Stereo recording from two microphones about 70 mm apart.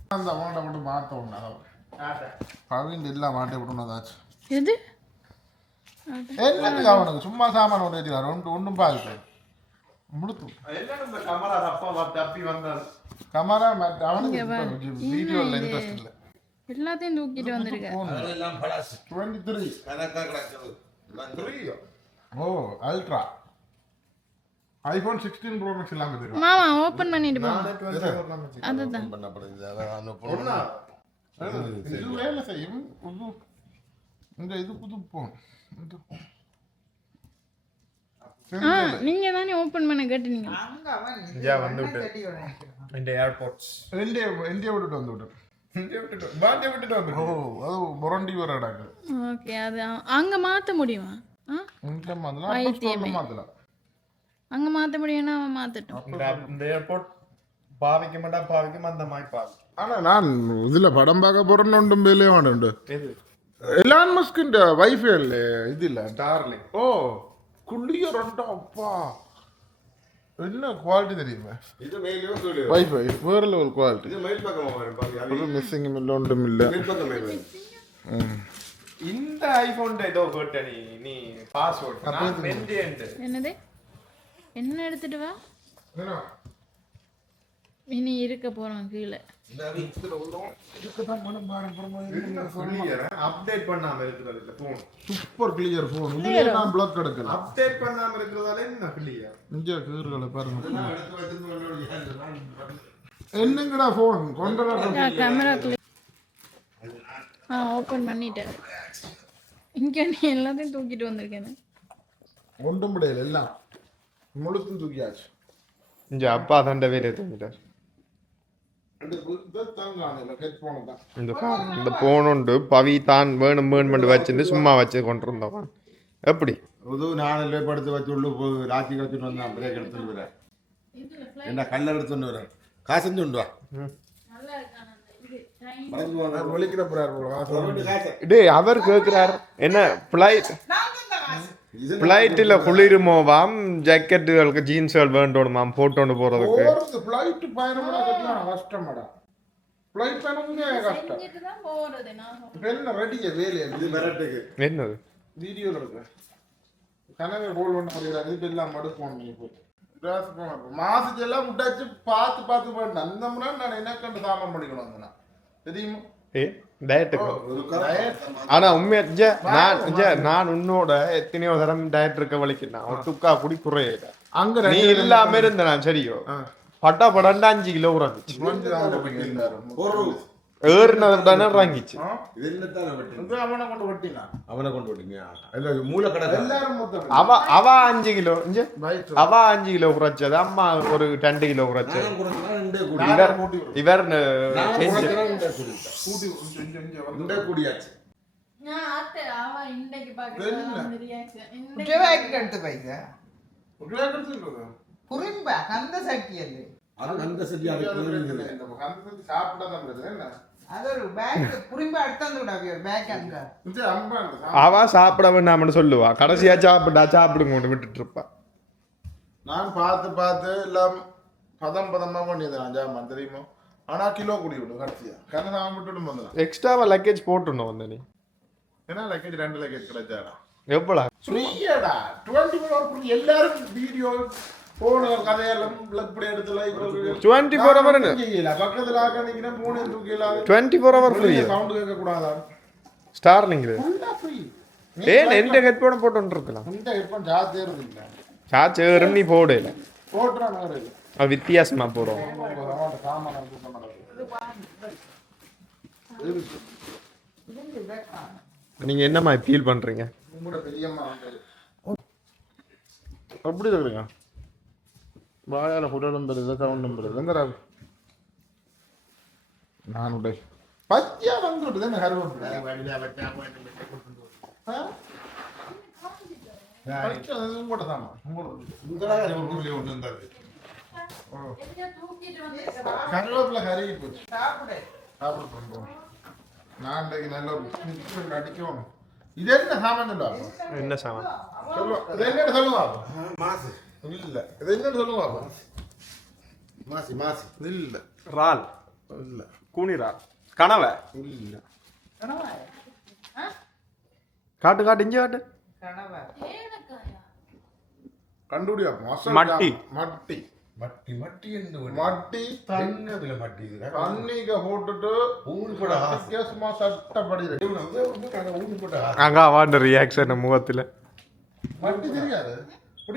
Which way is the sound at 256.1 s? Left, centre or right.
Centre.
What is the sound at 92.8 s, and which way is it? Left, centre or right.
Speech, right.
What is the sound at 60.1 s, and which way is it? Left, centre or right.
A man's voice, left.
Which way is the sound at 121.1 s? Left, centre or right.
Centre.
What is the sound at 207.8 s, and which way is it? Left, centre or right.
A man's voice, centre.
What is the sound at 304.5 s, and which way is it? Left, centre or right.
Speech, left.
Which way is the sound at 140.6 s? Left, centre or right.
Left.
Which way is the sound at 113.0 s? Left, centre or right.
Left.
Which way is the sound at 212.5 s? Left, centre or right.
Centre.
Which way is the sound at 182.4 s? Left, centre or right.
Right.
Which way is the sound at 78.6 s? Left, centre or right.
Centre.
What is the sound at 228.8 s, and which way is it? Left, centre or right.
A man's voice, centre.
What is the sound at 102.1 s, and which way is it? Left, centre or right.
Speech, right.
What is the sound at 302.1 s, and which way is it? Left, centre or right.
Speech, left.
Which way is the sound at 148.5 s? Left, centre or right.
Centre.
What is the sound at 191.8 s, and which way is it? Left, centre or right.
A man's voice, right.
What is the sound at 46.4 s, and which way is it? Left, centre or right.
A man's voice, right.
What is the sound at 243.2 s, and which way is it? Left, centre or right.
A man's voice, centre.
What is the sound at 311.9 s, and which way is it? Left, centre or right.
Speech, centre.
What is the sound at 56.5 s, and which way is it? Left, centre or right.
Speech, right.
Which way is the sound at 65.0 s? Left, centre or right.
Right.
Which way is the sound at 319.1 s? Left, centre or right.
Centre.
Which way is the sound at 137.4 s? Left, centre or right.
Right.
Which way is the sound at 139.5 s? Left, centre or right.
Centre.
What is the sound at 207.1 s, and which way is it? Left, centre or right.
A man's voice, right.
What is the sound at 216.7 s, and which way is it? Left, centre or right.
A man's voice, left.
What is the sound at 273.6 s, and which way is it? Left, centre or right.
Speech, centre.